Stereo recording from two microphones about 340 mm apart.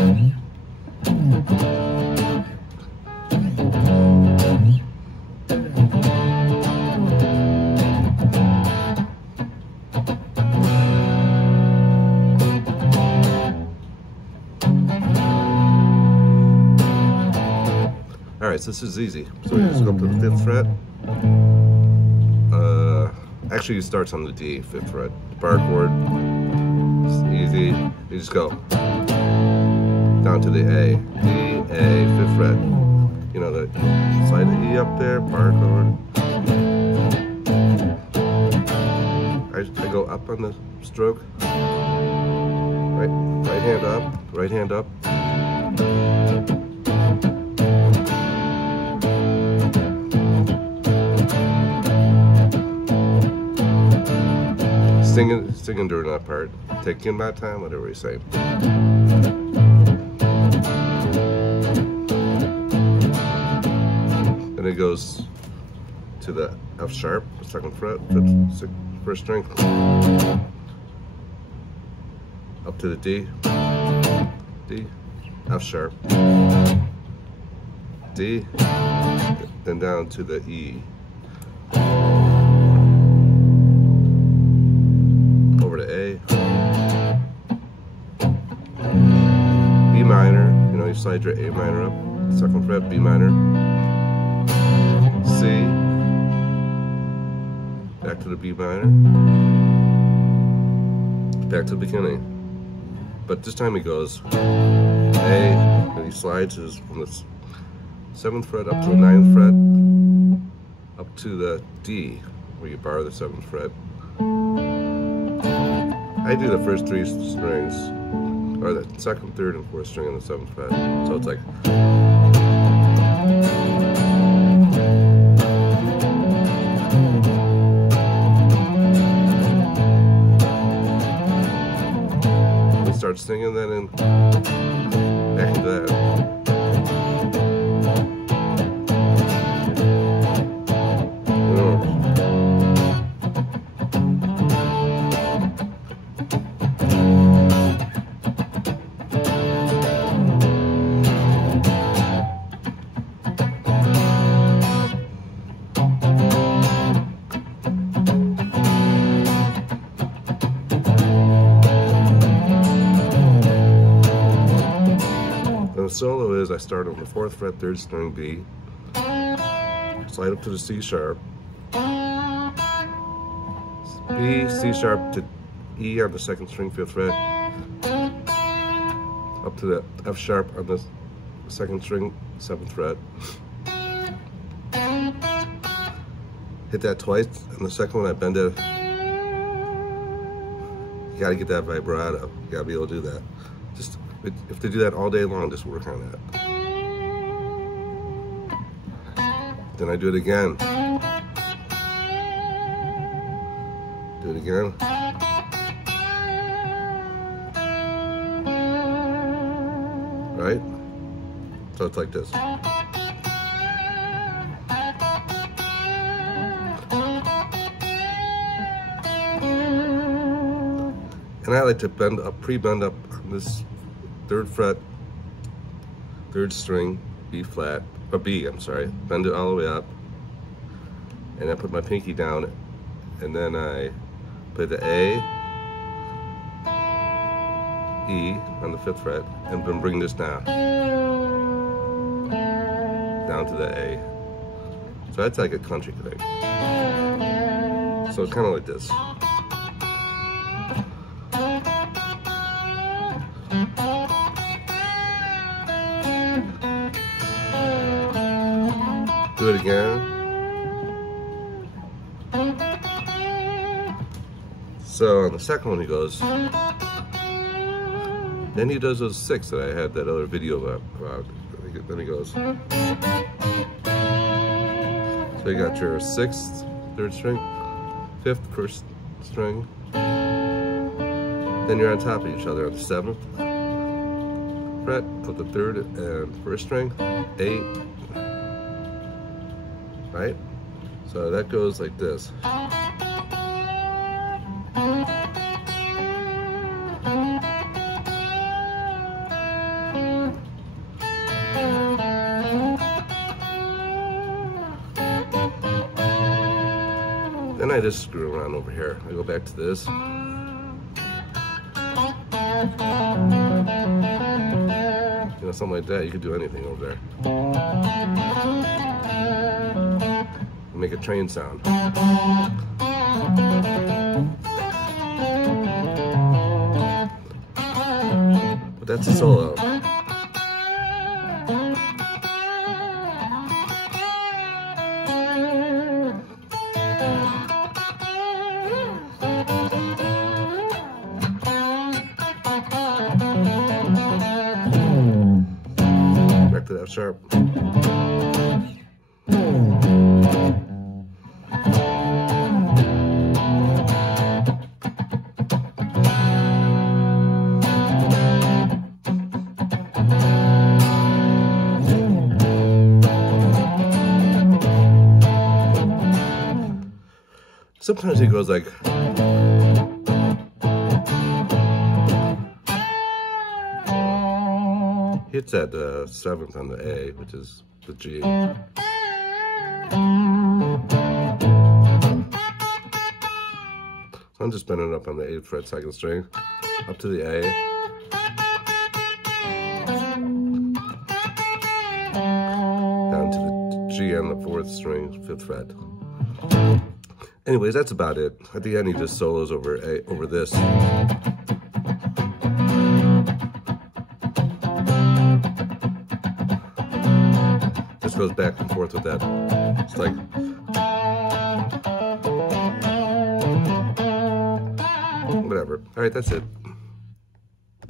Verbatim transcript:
Alright, so this is easy. So we just go up to the fifth fret. Uh, actually, it starts on the D, fifth fret. The bar chord. It's easy. You just go down to the A. D, A, fifth fret. You know, the slide the E up there, bar chord. I, I go up on the stroke. Right, right hand up, right hand up. Singing, singing during that part. Taking my time, whatever you say. And it goes to the F sharp, the second fret, fifth, sixth, first string. Up to the D. D, F sharp. D, then down to the E. Minor, you know, you slide your A minor up, second fret, B minor, C, back to the B minor, back to the beginning. But this time it goes A, and he slides his from the seventh fret up to the ninth fret, up to the D, where you bar the seventh fret. I do the first three strings, or the second, third, and fourth string on the seventh fret. So it's like, we start singing that in, back to that. The solo is I start on the fourth fret, third string B, slide up to the C sharp, B, C sharp to E on the second string, fifth fret, up to the F sharp on the second string, seventh fret. Hit that twice, and the second one I bend it. You gotta get that vibrato. You gotta be able to do that. Just if they do that all day long, just work on that. Then I do it again. Do it again. Right? So it's like this. And I like to bend up, pre-bend up on this third fret third string, B flat, or B, I'm sorry, bend it all the way up, and I put my pinky down, and then I play the A, E on the fifth fret, and then bring this down, down to the A. So that's like a country thing. So it's kind of like this. Do it again. So on the second one he goes, then he does those six that I had that other video about. Then he goes. So you got your sixth, third string, fifth, first string. Then you're on top of each other on the seventh fret of the third and first string, eight, right? So that goes like this. Then I just screw around over here. I go back to this. You know, something like that. You could do anything over there. Make a train sound. But that's a solo. Back to that sharp. Sometimes he goes like, hits that uh, seventh on the A, which is the G. So I'm just bending up on the eighth fret, second string, up to the A. Down to the G on the fourth string, fifth fret. Anyways, that's about it. I think I need just solos over a, over this. This goes back and forth with that. It's like whatever. All right, that's it.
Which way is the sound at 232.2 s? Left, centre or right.
Centre.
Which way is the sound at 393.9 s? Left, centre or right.
Centre.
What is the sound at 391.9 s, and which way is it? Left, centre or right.
Music, left.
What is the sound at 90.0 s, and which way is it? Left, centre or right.
Music, centre.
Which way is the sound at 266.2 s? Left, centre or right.
Centre.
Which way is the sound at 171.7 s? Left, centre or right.
Centre.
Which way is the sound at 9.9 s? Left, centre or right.
Centre.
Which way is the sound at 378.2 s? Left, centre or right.
Centre.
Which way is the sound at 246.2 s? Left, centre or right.
Centre.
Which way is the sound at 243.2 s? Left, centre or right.
Centre.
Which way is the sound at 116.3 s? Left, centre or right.
Centre.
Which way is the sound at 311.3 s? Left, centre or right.
Centre.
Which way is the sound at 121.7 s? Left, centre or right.
Centre.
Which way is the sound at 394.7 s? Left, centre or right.
Centre.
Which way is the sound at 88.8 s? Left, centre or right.
Centre.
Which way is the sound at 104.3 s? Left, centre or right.
Centre.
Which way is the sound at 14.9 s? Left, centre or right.
Left.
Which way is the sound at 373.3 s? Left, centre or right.
Centre.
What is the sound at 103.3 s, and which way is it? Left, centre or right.
Speech, centre.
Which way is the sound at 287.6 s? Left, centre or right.
Centre.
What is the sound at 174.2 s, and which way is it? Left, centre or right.
Speech, centre.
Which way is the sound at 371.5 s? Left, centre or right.
Centre.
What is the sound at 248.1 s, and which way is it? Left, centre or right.
Speech, centre.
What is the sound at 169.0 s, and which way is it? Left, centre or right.
Music, centre.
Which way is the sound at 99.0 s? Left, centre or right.
Centre.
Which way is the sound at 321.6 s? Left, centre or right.
Centre.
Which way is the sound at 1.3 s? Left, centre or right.
Centre.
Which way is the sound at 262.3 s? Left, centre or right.
Centre.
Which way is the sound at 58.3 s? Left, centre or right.
Left.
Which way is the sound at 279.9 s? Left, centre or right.
Centre.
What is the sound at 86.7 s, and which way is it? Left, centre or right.
Music, left.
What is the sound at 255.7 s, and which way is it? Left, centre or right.
Guitar, centre.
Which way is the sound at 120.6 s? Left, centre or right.
Centre.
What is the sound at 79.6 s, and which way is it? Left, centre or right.
Speech, centre.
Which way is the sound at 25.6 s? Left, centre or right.
Centre.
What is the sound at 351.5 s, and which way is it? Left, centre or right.
Music, centre.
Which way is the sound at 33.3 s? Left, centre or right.
Centre.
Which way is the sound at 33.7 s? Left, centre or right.
Left.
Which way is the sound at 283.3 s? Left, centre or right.
Left.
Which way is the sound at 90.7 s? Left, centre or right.
Centre.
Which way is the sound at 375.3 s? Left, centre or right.
Centre.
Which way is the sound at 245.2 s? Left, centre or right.
Centre.